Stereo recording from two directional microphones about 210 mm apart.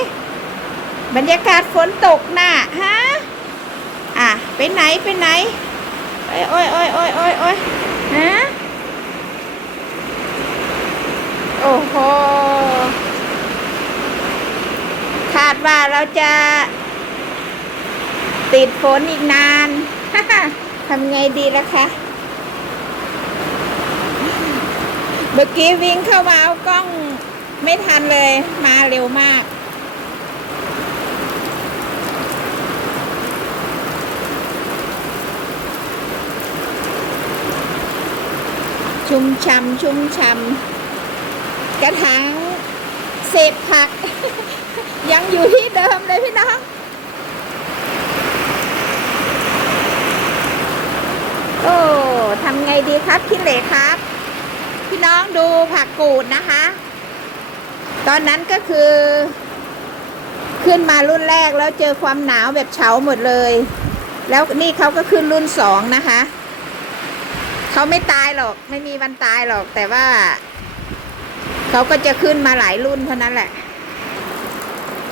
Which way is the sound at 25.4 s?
30° right (ahead or behind).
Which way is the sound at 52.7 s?
10° right (ahead or behind).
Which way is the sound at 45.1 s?
25° right (ahead or behind).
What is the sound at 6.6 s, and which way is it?
A child's voice, 5° right (ahead or behind).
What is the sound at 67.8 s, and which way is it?
A woman's voice, 15° right (ahead or behind).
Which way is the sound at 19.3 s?
10° right (ahead or behind).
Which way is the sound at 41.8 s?
25° right (ahead or behind).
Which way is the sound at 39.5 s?
30° right (ahead or behind).